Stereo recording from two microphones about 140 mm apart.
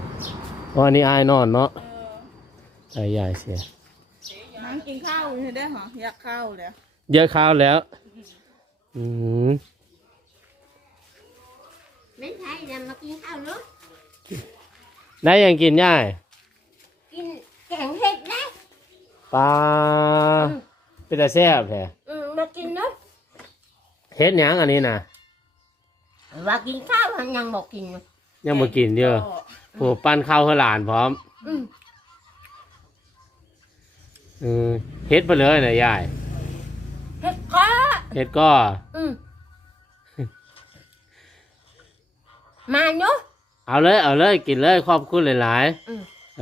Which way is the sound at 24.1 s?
25° left (ahead or behind).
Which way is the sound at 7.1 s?
35° right (ahead or behind).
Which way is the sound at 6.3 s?
90° right.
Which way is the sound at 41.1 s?
Centre (ahead or behind).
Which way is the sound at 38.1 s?
5° left (ahead or behind).